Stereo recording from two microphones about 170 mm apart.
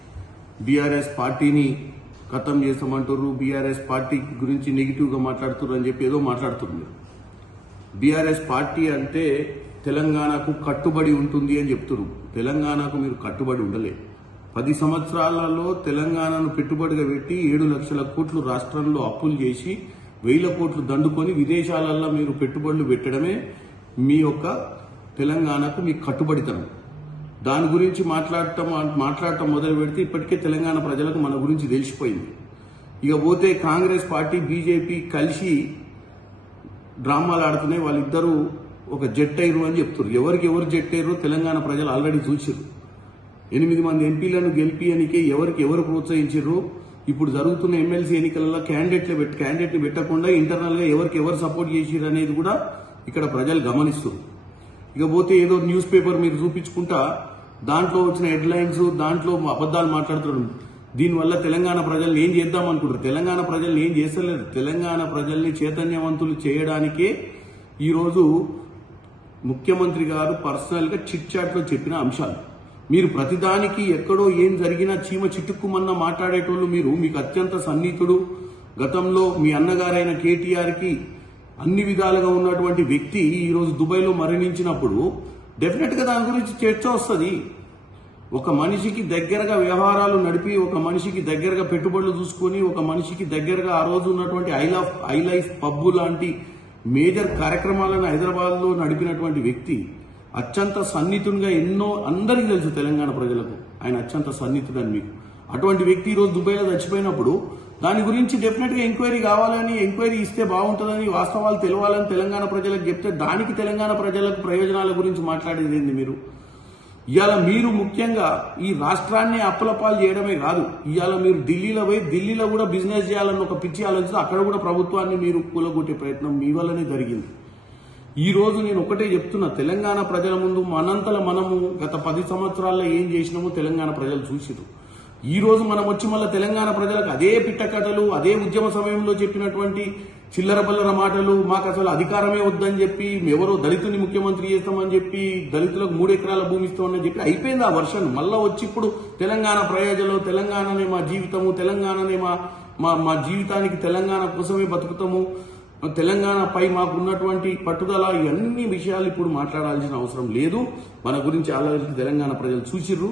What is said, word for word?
BRS పార్టీని ఖతం చేస్తామంటారు, BRS party గురించి నెగిటివ్గా మాట్లాడుతున్నారు అని చెప్పి ఏదో మాట్లాడుతున్నారు. బీఆర్ఎస్ పార్టీ అంటే తెలంగాణకు కట్టుబడి ఉంటుంది అని చెప్తున్నారు. తెలంగాణకు మీరు కట్టుబడి ఉండలే. పది సంవత్సరాలలో తెలంగాణను పెట్టుబడిగా పెట్టి ఏడు లక్షల కోట్లు రాష్ట్రంలో అప్పులు చేసి వేల కోట్లు దండుకొని విదేశాలలో మీరు పెట్టుబడులు పెట్టడమే మీ యొక్క తెలంగాణకు మీ కట్టుబడితనం. దాని గురించి మాట్లాడటం మాట్లాడటం మొదలు పెడితే ఇప్పటికే తెలంగాణ ప్రజలకు మన గురించి తెలిసిపోయింది. ఇక పోతే కాంగ్రెస్ పార్టీ బీజేపీ కలిసి డ్రామాలు ఆడుతున్నాయి. వాళ్ళిద్దరూ ఒక జట్టైరు అని చెప్తున్నారు. ఎవరికి ఎవరు జట్టైరో తెలంగాణ ప్రజలు ఆల్రెడీ చూసారు. ఎనిమిది మంది ఎంపీలను గెలిపియనికే ఎవరికి ఎవరు ప్రోత్సహించారు. ఇప్పుడు జరుగుతున్న ఎమ్మెల్సీ ఎన్నికలలో క్యాండిడేట్లు పెట్టి క్యాండిడేట్ని పెట్టకుండా ఇంటర్నల్ గా ఎవరికి ఎవరు సపోర్ట్ చేసిరు అనేది కూడా ఇక్కడ ప్రజలు గమనిస్తున్నారు. ఇకపోతే ఏదో న్యూస్ పేపర్ మీరు చూపించుకుంటా దాంట్లో వచ్చిన హెడ్లైన్స్ దాంట్లో అబద్దాలు మాట్లాడుతున్నారు. దీనివల్ల తెలంగాణ ప్రజల్ని ఏం చేద్దాం అనుకుంటారు. తెలంగాణ ప్రజల్ని ఏం చేస్తలేరు. తెలంగాణ ప్రజల్ని చైతన్యవంతులు చేయడానికే ఈరోజు ముఖ్యమంత్రి గారు పర్సనల్ గా చిట్ చాట్ లో చెప్పిన అంశాలు. మీరు ప్రతిదానికి ఎక్కడో ఏం జరిగినా చీమ చిట్టుక్కుమన్నా మాట్లాడేటోళ్ళు మీరు. మీకు అత్యంత సన్నిహితుడు, గతంలో మీ అన్నగారైన కేటీఆర్ కి అన్ని విధాలుగా ఉన్నటువంటి వ్యక్తి ఈరోజు దుబాయ్ లో మరణించినప్పుడు డెఫినెట్ గా దాని గురించి చర్చ వస్తుంది. ఒక మనిషికి దగ్గరగా వ్యవహారాలు నడిపి, ఒక మనిషికి దగ్గరగా పెట్టుబడులు చూసుకొని, ఒక మనిషికి దగ్గరగా ఆ రోజు ఉన్నటువంటి I life I life pub లాంటి మేజర్ కార్యక్రమాలను హైదరాబాద్ లో నడిపినటువంటి వ్యక్తి అత్యంత సన్నిహితుడిగా ఎన్నో అందరికీ తెలుసు తెలంగాణ ప్రజలకు ఆయన అత్యంత సన్నిహితుడని మీకు. అటువంటి వ్యక్తి ఈరోజు దుబాయ్లో చచ్చిపోయినప్పుడు దాని గురించి డెఫినెట్ గా ఎంక్వైరీ కావాలని, ఎంక్వైరీ ఇస్తే బాగుంటుందని, వాస్తవాలు తెలవాలని తెలంగాణ ప్రజలకు చెప్తే దానికి తెలంగాణ ప్రజలకు ప్రయోజనాల గురించి మాట్లాడేది ఏంది మీరు? ఇవాళ మీరు ముఖ్యంగా ఈ రాష్ట్రాన్ని అప్పులపాలు చేయడమే కాదు, ఇవాళ మీరు ఢిల్లీలో పోయి ఢిల్లీలో కూడా బిజినెస్ చేయాలని ఒక పిచ్చి ఆలోచన, అక్కడ కూడా ప్రభుత్వాన్ని మీరు కూలగొట్టే ప్రయత్నం మీ వల్లనే జరిగింది. ఈ రోజు నేను ఒకటే చెప్తున్నా, తెలంగాణ ప్రజల ముందు మనంతల మనము గత పది సంవత్సరాల్లో ఏం చేసినామో తెలంగాణ ప్రజలు చూసిరు. ఈ రోజు మనం వచ్చి మళ్ళీ తెలంగాణ ప్రజలకు అదే పిట్టకథలు, అదే ఉద్యమ సమయంలో చెప్పినటువంటి చిల్లర బల్లర మాటలు, మాకు అసలు అధికారమే వద్దని చెప్పి, ఎవరో దళితుని ముఖ్యమంత్రి చేస్తామని చెప్పి, దళితులకు మూడు ఎకరాల భూమి ఇస్తామని చెప్పి అయిపోయింది ఆ వర్షన్. మళ్ళా వచ్చి ఇప్పుడు తెలంగాణ ప్రయోజనం, తెలంగాణనే మా జీవితము, తెలంగాణనే మా మా జీవితానికి తెలంగాణ కోసమే బతుకుతాము, తెలంగాణపై మాకు ఉన్నటువంటి పట్టుదల, ఇవన్నీ విషయాలు ఇప్పుడు మాట్లాడాల్సిన అవసరం లేదు. మన గురించి ఆలోచించి తెలంగాణ ప్రజలు చూసిర్రు.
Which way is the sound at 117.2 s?
5° left (ahead or behind).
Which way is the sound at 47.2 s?
5° left (ahead or behind).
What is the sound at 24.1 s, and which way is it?
A man's voice, 5° left (ahead or behind).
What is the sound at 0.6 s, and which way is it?
A man's voice, 5° left (ahead or behind).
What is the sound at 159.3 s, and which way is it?
A man's voice, 5° left (ahead or behind).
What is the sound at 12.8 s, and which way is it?
A man's voice, 5° left (ahead or behind).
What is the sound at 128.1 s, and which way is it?
A man's voice, 5° left (ahead or behind).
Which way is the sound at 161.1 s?
Centre (ahead or behind).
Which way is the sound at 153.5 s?
5° left (ahead or behind).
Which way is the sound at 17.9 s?
5° left (ahead or behind).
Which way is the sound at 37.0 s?
5° left (ahead or behind).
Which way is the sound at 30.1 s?
5° left (ahead or behind).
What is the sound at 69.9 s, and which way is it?
A man's voice, 5° left (ahead or behind).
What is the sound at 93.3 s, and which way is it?
A man's voice, 5° left (ahead or behind).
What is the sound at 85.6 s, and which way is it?
A man's voice, 5° left (ahead or behind).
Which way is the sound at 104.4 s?
Centre (ahead or behind).